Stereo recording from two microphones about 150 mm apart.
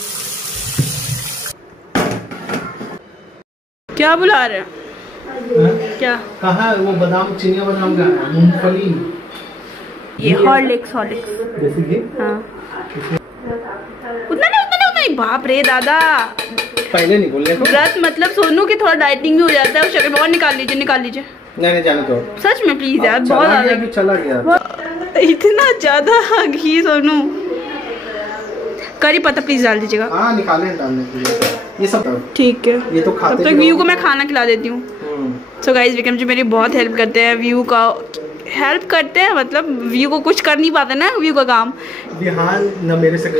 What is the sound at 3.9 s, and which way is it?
A woman's voice, 15° right (ahead or behind).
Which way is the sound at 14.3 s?
5° right (ahead or behind).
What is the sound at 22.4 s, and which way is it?
Speech, 5° right (ahead or behind).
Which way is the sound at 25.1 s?
10° left (ahead or behind).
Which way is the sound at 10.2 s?
15° right (ahead or behind).